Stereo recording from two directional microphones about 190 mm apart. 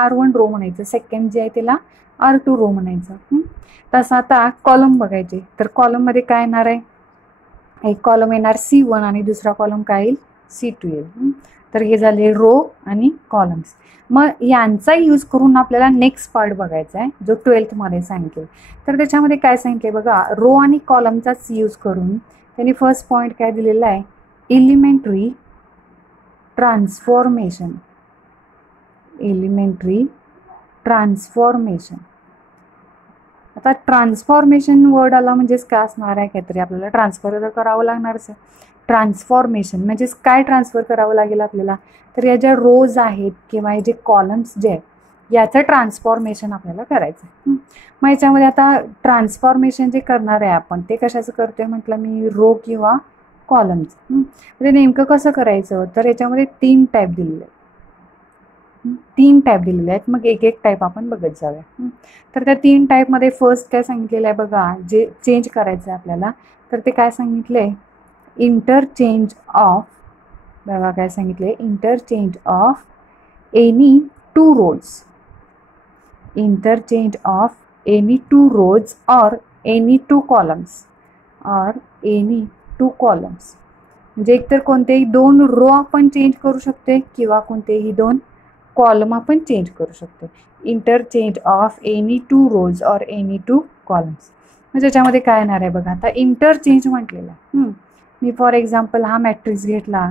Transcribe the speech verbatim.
Are one row म्हणायचं, second जे आहे त्याला आर टू रो म्हणायचं. तसं आता कॉलम बघायचे, तर कॉलममध्ये काय येणार आहे, एक कॉलम येणार सी वन आणि दुसरा कॉलम काय येईल सी टू येईल. तर हे झाले रो आणि कॉलम्स. मग यांचा यूज करून आपल्याला नेक्स्ट पार्ट बघायचा आहे जो ट्वेल्थमध्ये सांगितले. तर त्याच्यामध्ये काय सांगितले बघा, रो आणि कॉलमचाच यूज करून त्यांनी फर्स्ट पॉईंट काय दिलेला आहे, एलिमेंटरी ट्रान्सफॉर्मेशन. Elementary transformation. आता ट्रान्सफॉर्मेशन वर्ड आला म्हणजेच काय असणार आहे, काहीतरी आपल्याला ट्रान्सफर तर करावं लागणारच आहे. ट्रान्सफॉर्मेशन म्हणजेच काय ट्रान्सफर करावं लागेल आपल्याला, तर या ज्या रोज आहेत किंवा हे जे कॉलम्स जे आहेत याचं ट्रान्सफॉर्मेशन आपल्याला करायचं आहे. मग याच्यामध्ये आता ट्रान्सफॉर्मेशन जे करणार आहे आपण ते कशाचं करतोय म्हटलं मी, रो किंवा कॉलम्स. म्हणजे नेमकं कसं करायचं, तर याच्यामध्ये तीन टाईप दिलेले आहेत. तीन टाईप दिलेले आहेत, मग एक एक टाईप आपण बघत जाऊया. तर त्या तीन टाईपमध्ये फर्स्ट काय सांगितलेलं आहे बघा, जे चेंज करायचं आहे आपल्याला, तर ते काय सांगितले, इंटरचेंज ऑफ, बघा काय सांगितले, interchange of any two rows. Interchange of any two rows और एनी टू कॉलम्स. और एनी टू कॉलम्स म्हणजे एकतर कोणतेही दोन रो आपण चेंज करू शकते किंवा कोणतेही दोन कॉलम आपण चेंज करू शकतो. Interchange of any two rows और एनी टू कॉलम्स. म्हणजे त्याच्यामध्ये काय येणार आहे बघा, आता इंटरचेंज म्हटलेलं आहे. मी फॉर एक्झाम्पल हा मॅट्रिक्स घेतला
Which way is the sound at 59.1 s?
10° right (ahead or behind).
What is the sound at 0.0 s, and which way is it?
A woman's voice, 15° right (ahead or behind).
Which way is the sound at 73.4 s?
15° right (ahead or behind).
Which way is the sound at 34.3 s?
15° right (ahead or behind).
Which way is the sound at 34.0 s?
30° right (ahead or behind).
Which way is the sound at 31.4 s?
20° right (ahead or behind).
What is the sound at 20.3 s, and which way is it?
Speech, 15° right (ahead or behind).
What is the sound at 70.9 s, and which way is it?
A woman's voice, 10° right (ahead or behind).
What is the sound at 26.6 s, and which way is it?
Speech, 35° right (ahead or behind).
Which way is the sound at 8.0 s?
20° right (ahead or behind).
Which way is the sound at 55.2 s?
35° right (ahead or behind).